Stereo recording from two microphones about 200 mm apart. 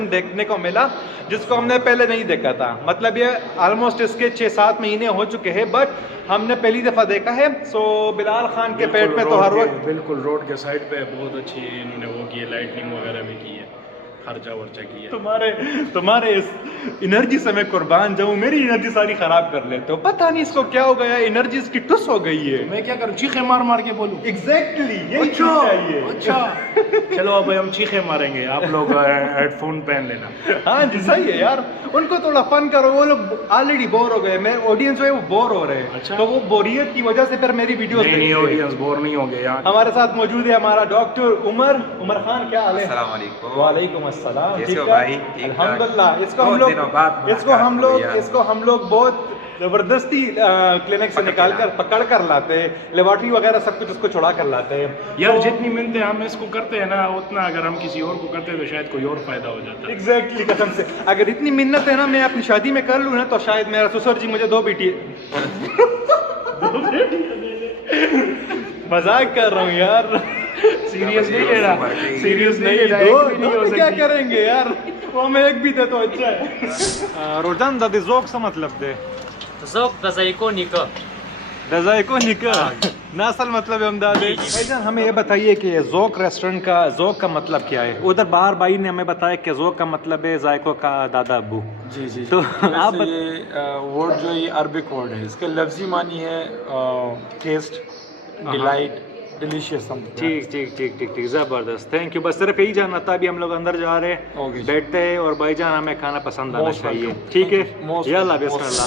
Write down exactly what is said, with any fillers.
देखने को मिला जिसको हमने पहले नहीं देखा था। मतलब ये ऑलमोस्ट इसके छः सात महीने हो चुके हैं, बट हमने पहली दफ़ा देखा है। सो बिलाल खान के पेट में तो हर वक्त बिल्कुल रोड के साइड पे बहुत अच्छी इन्होंने वो की है, लाइटनिंग वगैरह भी की है, खर्चा वर्चा किया। तुम्हारे तुम्हारे इस एनर्जी से मैं कुर्बान जाऊँ, मेरी एनर्जी सारी खराब कर लेते हो। पता नहीं इसको क्या हो गया, एनर्जी इसकी टुस हो गई है। मैं क्या करूँ, चीखे मार मार के बोलूँ? एग्जैक्टली यही चाहिए। अच्छा चलो अब हम चीखे मारेंगे, आप लोग हेडफोन पहन लेना। हाँ जी सही है यार, उनको थोड़ा फन करो, वो लोग ऑलरेडी बोर हो गए। मेरे ऑडियंस जो है वो बोर हो रहे हैं। अच्छा तो वो बोरियत की वजह से फिर मेरी वीडियो नहीं, ऑडियंस बोर नहीं हो गए। यहाँ हमारे साथ मौजूद है हमारा डॉक्टर उमर उमर खान। क्या हाल है? अस्सलाम वालेकुम। वालेकुम अस्सलाम। कैसे हो भाई? अल्हम्दुलिल्लाह। इसको हम लोग इसको हम लोग इसको हम लोग बहुत जबरदस्ती क्लिनिक से निकाल कर पकड़ कर लाते हैं, लेबोरेटरी वगैरह सब कुछ उसको छुड़ा कर लाते हैं यार। तो, जितनी मिलते हम इसको करते हैं ना, उतना अगर हम किसी और को करते हैं तो शायद कोई और फायदा हो जाता है। एग्जैक्टली कसम से अगर इतनी मिन्नत है ना मैं अपनी शादी में कर लूँ ना, तो शायद मेरा ससुर जी मुझे दो बेटी मजाक कर रहा हूँ यार, सीरियस नहीं ले रहा, सीरियस नहीं दो क्या करेंगे यार, वो हमें एक भी दे तो अच्छा है। रोजान दादी ज़ौक़ सा मतलब दे ज़ौक़ दज़ाइको निका दज़ाइको निका नासल मतलब हम दादे। भाईजान हमें ये बताइए कि ज़ौक़ रेस्टोरेंट का ज़ौक़ का मतलब क्या है? उधर बाहर भाई ने हमें बताया कि ज़ौक़ का मतलब है जायकों का दादा अबू। जी जी तो आप बत... ये वर्ड जो ये अरबिक वर्ड है, इसका लफ्ज़ी मानी है टेस्ट, डिलाइट, डिलीशियस समथिंग। ठीक ठीक ठीक ठीक ठीक ज़बरदस्त, थैंक यू। बस सिर्फ यही जानना था। अभी हम लोग अंदर जा रहे हैं, बैठते हैं और भाईजान हमें खाना पसंद आना चाहिए। ठीक है, यल्ला बिस्मिल्लाह।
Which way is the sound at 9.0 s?
Centre (ahead or behind).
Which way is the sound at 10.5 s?
15° right (ahead or behind).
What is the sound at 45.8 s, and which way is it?
A man's voice, 20° left (ahead or behind).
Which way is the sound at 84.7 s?
15° left (ahead or behind).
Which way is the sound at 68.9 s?
5° left (ahead or behind).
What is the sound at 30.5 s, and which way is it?
A man's voice, 10° left (ahead or behind).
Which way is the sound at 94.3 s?
5° left (ahead or behind).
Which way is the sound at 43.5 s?
20° left (ahead or behind).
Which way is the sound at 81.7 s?
5° left (ahead or behind).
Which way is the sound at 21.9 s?
5° left (ahead or behind).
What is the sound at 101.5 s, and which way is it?
A man's voice, centre (ahead or behind).